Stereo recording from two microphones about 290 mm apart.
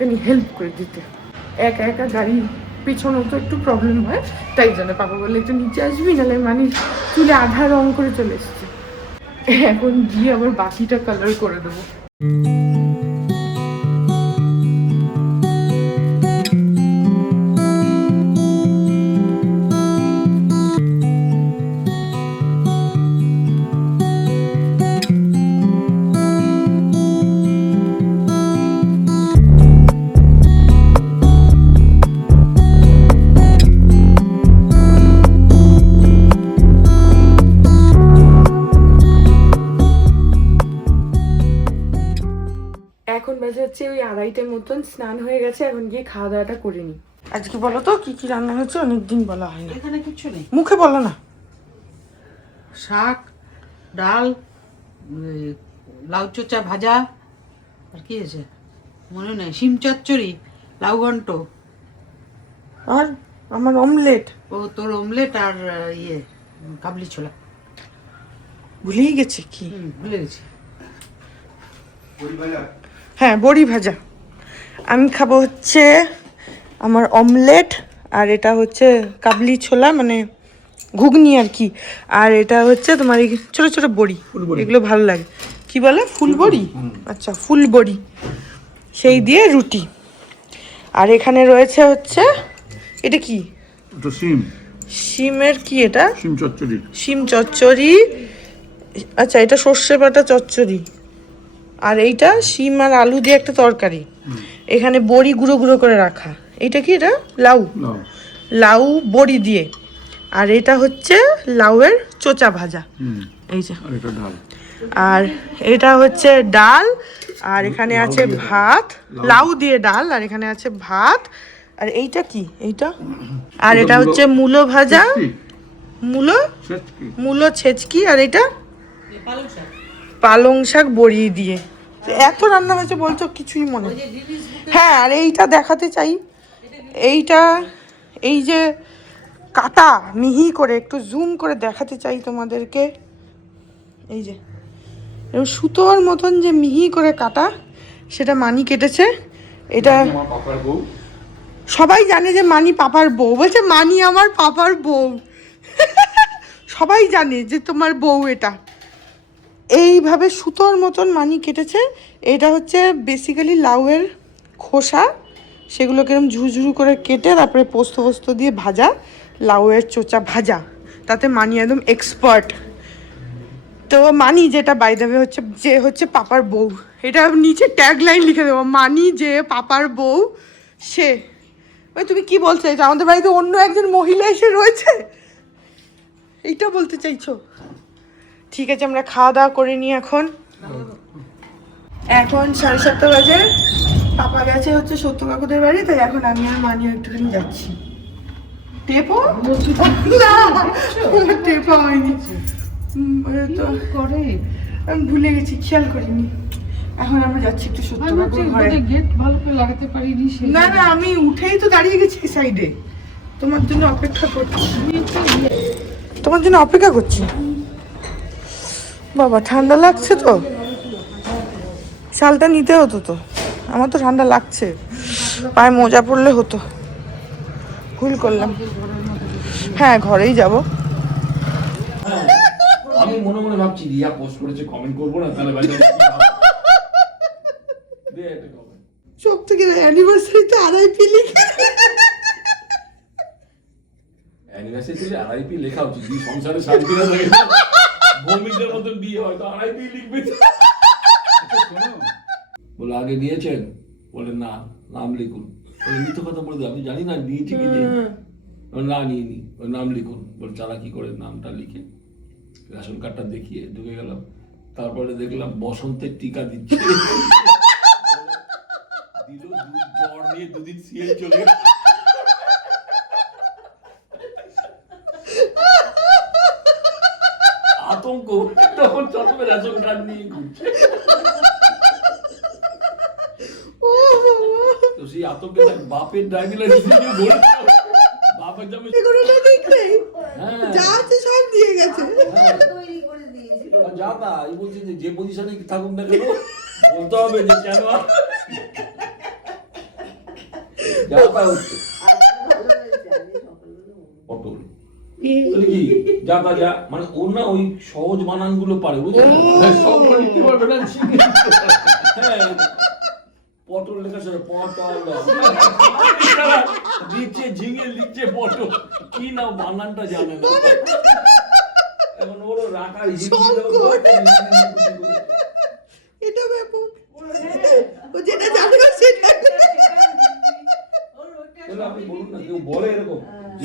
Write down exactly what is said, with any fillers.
আমি হেল্প করে দিতে। একা একা গাড়ি পেছনেও তো একটু প্রবলেম হয়, তাই জন্য পাপা বললে একটু নিচে আসবি, নাহলে মানে চুলে আধা রং করে চলে এসছে। এখন গিয়ে আবার বাকিটা কালার করে দেবো। হচ্ছে ওই আড়াইটার মতন, স্নান হয়ে গেছে, এখন গিয়ে খাওয়া দাওয়াটা করে নি। আজকে বলো তো কি কি রান্না হয়েছে? অনেকদিন বলা হয় না। এখানে কিছু নেই, মুখে বলো না। শাক, ডাল, লাউ চোচা ভাজা, আর কি আছে মনে নেই, শিম চচ্চড়ি, লাউ ঘন্ট, আর আমার অমলেট। ও তোর অমলেট আর ইয়ে কাবলি ছোলা। ভুলেই গেছে কি? ভুলে গেছি। হ্যাঁ, বড়ি ভাজা। আমি খাবো হচ্ছে আমার অমলেট, আর এটা হচ্ছে কাবলি ছোলা মানে ঘুগনি আর কি, আর এটা হচ্ছে তোমার এই ছোটো ছোটো বড়ি, এগুলো ভালো লাগে। কি বলে? ফুল বড়ি। আচ্ছা, ফুল বড়ি, সেই দিয়ে রুটি। আর এখানে রয়েছে হচ্ছে এটা কি? শিম। শিমের কি এটা? শিম চচ্চড়ি। শিম চচ্চড়ি। আচ্ছা, এটা সর্ষে বাটা চচ্চড়ি। আর এইটা শিম আর আলু দিয়ে একটা তরকারি। এখানে বড়ি গুঁড়ো গুঁড়ো করে রাখা। এইটা কি? এটা লাউ। লাউ বড়ি দিয়ে। আর এটা হচ্ছে লাউয়ের চোচা ভাজা। এই যে। আর এটা হচ্ছে ডাল, আর এখানে আছে ভাত, লাউ দিয়ে ডাল, আর এখানে আছে ভাত। আর এইটা কি? এইটা আর এটা হচ্ছে মূলো ভাজা, মূলো মূলো ছেচকি। আর এটা পালং শাক বড়ি দিয়ে। এত রান্না হয়েছে বলছো, কিছুই মনে। হ্যাঁ, আর এইটা দেখাতে চাই, এইটা এই যে কাটা মিহি করে একটু জুম করে দেখাতে চাই তোমাদেরকে। এই যে সুতোর মতন যে মিহি করে কাটা, সেটা মানি কেটেছে। এটা সবাই জানে যে মানি পাপার বউ। বলছে মানি আমার পাপার বউ। সবাই জানে যে তোমার বউ। এটা এইভাবে সুতোর মতন মানি কেটেছে। এটা হচ্ছে বেসিক্যালি লাউয়ের খোসা, সেগুলোকে এরকম ঝুরঝুরু করে কেটে তারপরে পোস্ত পোস্ত দিয়ে ভাজা, লাউয়ের চোচা ভাজা। তাতে মানি একদম এক্সপার্ট। তো মানি যেটা বাই দ্য ওয়ে হচ্ছে যে হচ্ছে পাপার বউ। এটা নিচে ট্যাগ লাইন লিখে দেবো, মানি যে পাপার বউ সে। তুমি কি বলছো? এটা আমাদের বাড়িতে অন্য একজন মহিলা এসে রয়েছে। এইটা বলতে চাইছো? ঠিক আছে, আমরা খাওয়া দাওয়া করে নিই। এখন এখন সাড়ে সাতটা বাজে। পাপা গেছে হচ্ছে সত্য কাকুদের বাড়ি, তাই এখন আমি আর মানিও একটুখানি যাচ্ছি। টেপো না, টেপো হয়নি তো, করে আমি ভুলে গেছি, খেয়াল করিনি। এখন আমরা যাচ্ছি একটু সত্য কাকুর ঘরে। গেট ভালো করে লাগাতে পারিনি। না না, আমি উঠেই তো দাঁড়িয়ে গেছি সাইডে, তোমার জন্য অপেক্ষা করছি। তোমার জন্য অপেক্ষা করছি। বাবা ঠান্ডা লাগছে তো, শালটা নিতে হতো তো। আমার তো ঠান্ডা লাগছে, পায়ে মোজা পড়লে হতো। ভুল করলাম। হ্যাঁ ঘরেই যাব। আমি মনে মনে ভাবছি রিয়া পোস্ট করেছে, কমেন্ট করব না তাহলে বাজে দে একটা কমেন্ট। সব থেকে অ্যানিভার্সারিতে আরআইপি লিখে, অ্যানিভার্সারিতে আরআইপি লেখা উচিত। এই সংসারে শান্তি না থাকে, ভূমিদের মতন বিয়ে হয় তো আরআইপি লিখবে। শোনো, বলে আগে দিয়েছেন, বলে না নাম লিখুন। বলে মিথ্যে কথা বলে আমি জানি না দিয়েছি কি নেই, না নিয়ে নি, নাম লিখুন। বলে চালাকি করে নামটা লিখে রেশন কার্ডটা দেখিয়ে ঢুকে গেলাম। তারপরে দেখলাম বসন্তের টিকা দিচ্ছে, দিল জ্বর নিয়ে দুদিন সিএল চলে গেল। আতঙ্ক, তখন চটবে রেশন কার্ড নিয়ে ঘুরছে। তো সেই আতঙ্কে বাপের ড্রাইভিং লাইসেন্স নিয়ে ঘুরে, বাপের জামে এগুলো না দেখলে যা আছে সব দিয়ে গেছে। তৈরি করে দিয়েছিল যা তা। এই বলছে যে যে পজিশনে থাকুক না কেন বলতে হবে যে কেন যা তা হচ্ছে। পটল কি যা তা যা, মানে ওর না ওই সহজ বানানগুলো পারে, বুঝলেন? সব লিখতে পারবে না। হ্যাঁ পটল লেখা ছিল পটল, লিখছে ঝিঙে, লিখছে পটল, কি না বানানটা জানে না। এখন ওর রাখা এটা ব্যাপক, ও যেটা জানে না সেটা। আপনি বলুন না, কেউ বলে এরকম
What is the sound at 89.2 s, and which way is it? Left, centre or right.
Speech, centre.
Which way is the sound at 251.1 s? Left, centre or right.
Right.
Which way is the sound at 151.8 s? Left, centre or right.
Centre.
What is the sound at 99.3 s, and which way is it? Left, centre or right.
A woman's voice, centre.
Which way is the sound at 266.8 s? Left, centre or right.
Right.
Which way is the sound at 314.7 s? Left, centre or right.
Right.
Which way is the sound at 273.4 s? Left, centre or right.
Right.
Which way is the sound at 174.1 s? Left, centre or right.
Centre.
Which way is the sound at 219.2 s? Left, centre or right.
Centre.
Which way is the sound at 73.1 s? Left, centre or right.
Centre.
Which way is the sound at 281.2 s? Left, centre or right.
Right.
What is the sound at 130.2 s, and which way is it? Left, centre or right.
A woman's voice, centre.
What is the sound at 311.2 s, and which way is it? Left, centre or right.
Snicker, right.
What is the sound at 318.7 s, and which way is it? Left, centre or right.
Snicker, right.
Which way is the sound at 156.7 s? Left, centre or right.
Centre.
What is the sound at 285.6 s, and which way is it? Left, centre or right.
Speech, right.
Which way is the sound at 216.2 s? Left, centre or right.
Centre.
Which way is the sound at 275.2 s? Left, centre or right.
Right.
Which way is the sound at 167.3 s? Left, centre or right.
Centre.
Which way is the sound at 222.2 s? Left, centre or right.
Centre.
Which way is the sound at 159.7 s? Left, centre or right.
Centre.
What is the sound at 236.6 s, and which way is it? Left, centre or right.
Bird, right.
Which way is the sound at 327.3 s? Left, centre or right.
Right.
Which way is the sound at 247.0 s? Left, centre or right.
Right.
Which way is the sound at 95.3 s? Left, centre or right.
Centre.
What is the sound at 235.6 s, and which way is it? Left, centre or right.
Speech, right.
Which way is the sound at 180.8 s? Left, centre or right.
Left.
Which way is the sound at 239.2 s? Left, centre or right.
Right.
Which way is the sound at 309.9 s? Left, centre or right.
Right.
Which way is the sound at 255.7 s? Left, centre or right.
Right.